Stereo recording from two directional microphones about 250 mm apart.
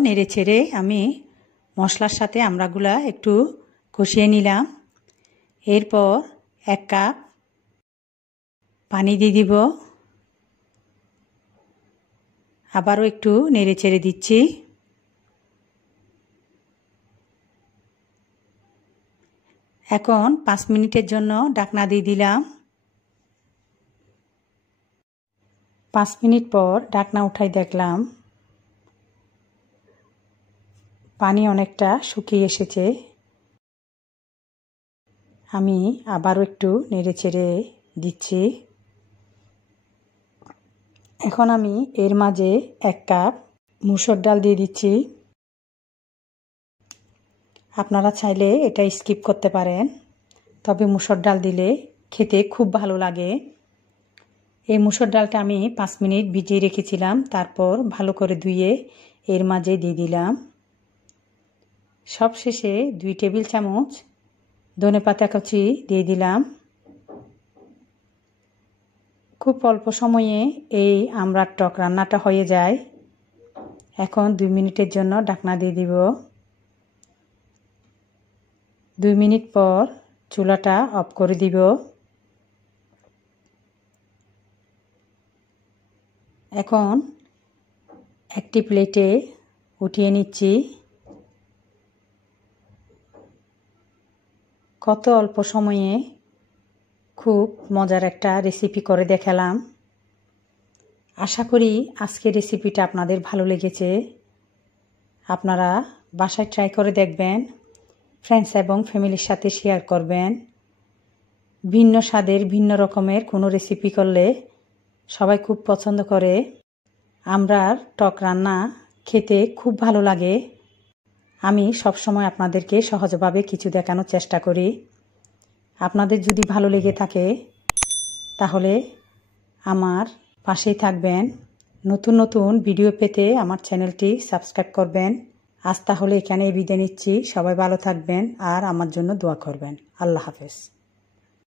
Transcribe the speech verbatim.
নেড়ে ছেড়ে আমি মশলার সাথে আমড়াগুলা একটু কষিয়ে নিলাম। এরপর এক কাপ পানি দিয়ে দিব। আবারও একটু নেড়ে ছেড়ে দিচ্ছি। এখন পাঁচ মিনিটের জন্য ঢাকনা দিয়ে দিলাম। পাঁচ মিনিট পর ঢাকনা উঠাই দেখলাম পানি অনেকটা শুকিয়ে এসেছে। আমি আবারও একটু নেড়ে ছেড়ে দিচ্ছি। এখন আমি এর মাঝে এক কাপ মুসুর ডাল দিয়ে দিচ্ছি। আপনারা চাইলে এটা স্কিপ করতে পারেন, তবে মুসুর ডাল দিলে খেতে খুব ভালো লাগে। এই মুসুর ডালটা আমি পাঁচ মিনিট ভিজিয়ে রেখেছিলাম, তারপর ভালো করে ধুয়ে এর মাঝে দিয়ে দিলাম। সবশেষে দুই টেবিল চামচ ধনেপাতা কুচি দিয়ে দিলাম। খুব অল্প সময়ে এই আমড়ার টক রান্নাটা হয়ে যায়। এখন দুই মিনিটের জন্য ঢাকনা দিয়ে দিব। দুই মিনিট পর চুলাটা অফ করে দিব। এখন একটি প্লেটে উঠিয়ে নিচ্ছি। কত অল্প সময়ে খুব মজার একটা রেসিপি করে দেখালাম। আশা করি আজকের রেসিপিটা আপনাদের ভালো লেগেছে। আপনারা বাসায় ট্রাই করে দেখবেন, ফ্রেন্ডস এবং ফ্যামিলির সাথে শেয়ার করবেন। ভিন্ন স্বাদের ভিন্ন রকমের কোনো রেসিপি করলে সবাই খুব পছন্দ করে। আমড়ার টক রান্না খেতে খুব ভালো লাগে। আমি সবসময় আপনাদেরকে সহজভাবে কিছু দেখানোর চেষ্টা করি। আপনাদের যদি ভালো লেগে থাকে তাহলে আমার পাশেই থাকবেন। নতুন নতুন ভিডিও পেতে আমার চ্যানেলটি সাবস্ক্রাইব করবেন। আজ তাহলে এখানে বিদায় নিচ্ছি। সবাই ভালো থাকবেন আর আমার জন্য দোয়া করবেন। আল্লাহ হাফেজ।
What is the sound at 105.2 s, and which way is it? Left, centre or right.
Speech, centre.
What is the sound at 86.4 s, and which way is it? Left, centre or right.
Speech, centre.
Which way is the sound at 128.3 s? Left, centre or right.
Centre.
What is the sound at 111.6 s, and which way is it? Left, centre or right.
A woman's voice, centre.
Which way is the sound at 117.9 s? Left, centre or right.
Centre.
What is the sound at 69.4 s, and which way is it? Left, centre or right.
A woman's voice, centre.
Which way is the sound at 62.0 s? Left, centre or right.
Left.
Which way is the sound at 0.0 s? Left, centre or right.
Left.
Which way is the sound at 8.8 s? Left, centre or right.
Left.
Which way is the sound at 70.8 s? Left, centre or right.
Centre.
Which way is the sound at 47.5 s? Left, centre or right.
Left.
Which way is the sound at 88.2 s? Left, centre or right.
Centre.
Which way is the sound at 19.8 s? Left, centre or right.
Left.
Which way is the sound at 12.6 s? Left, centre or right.
Left.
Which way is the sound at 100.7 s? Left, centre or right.
Left.